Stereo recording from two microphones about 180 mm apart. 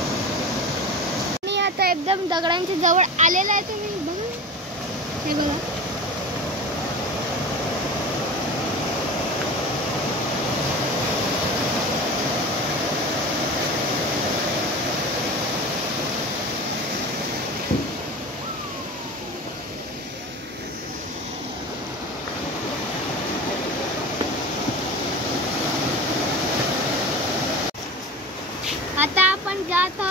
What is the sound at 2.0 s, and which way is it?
Speech, 25° right (ahead or behind).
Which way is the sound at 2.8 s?
45° right (ahead or behind).